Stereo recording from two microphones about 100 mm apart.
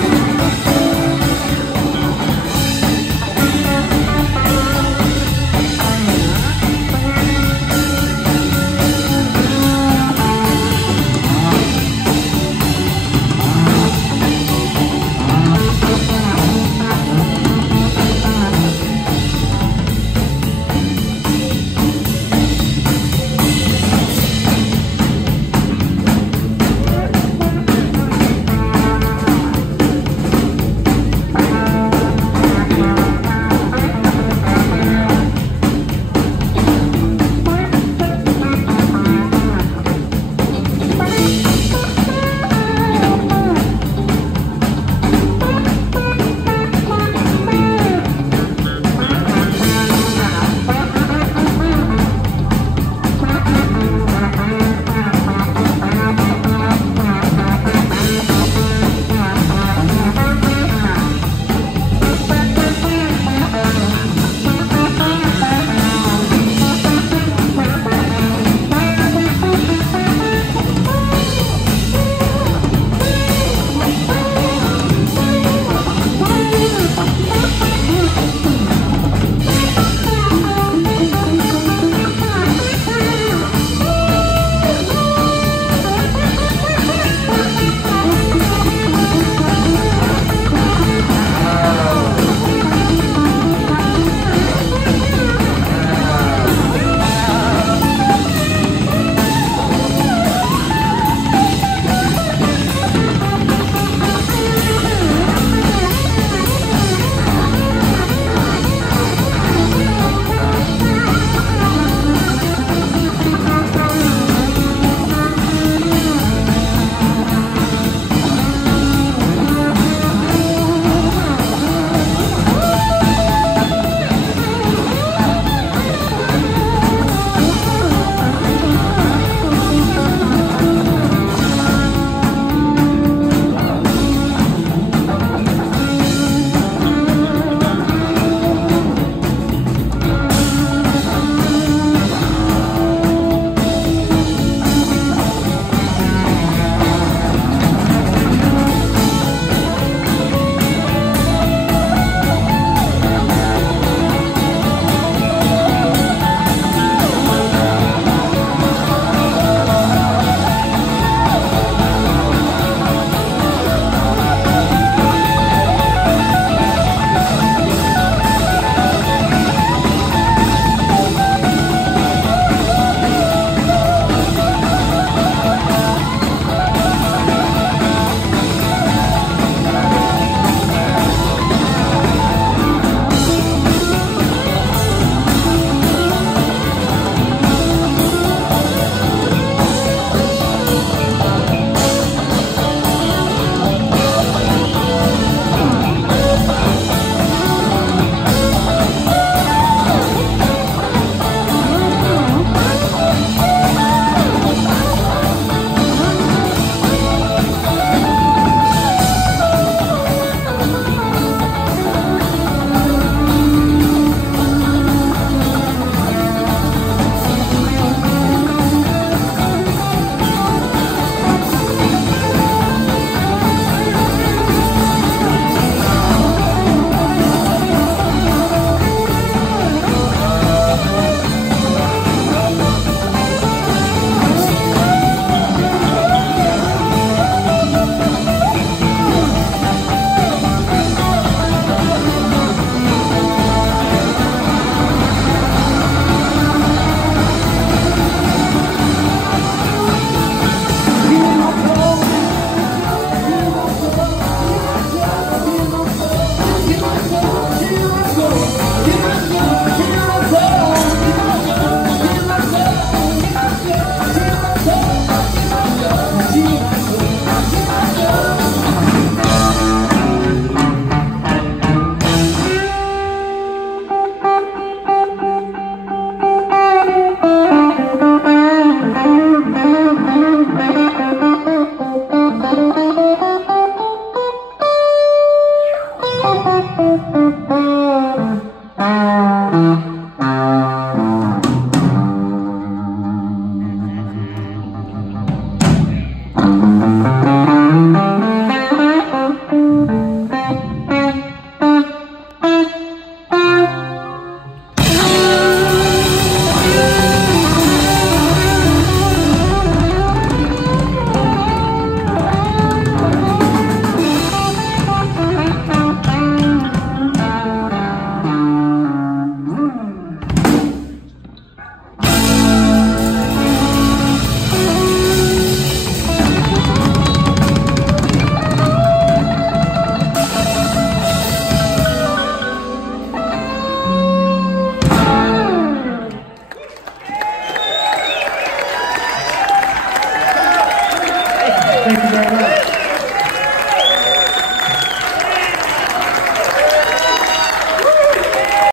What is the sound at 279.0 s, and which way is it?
Music, 25° right (ahead or behind).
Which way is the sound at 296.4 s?
15° right (ahead or behind).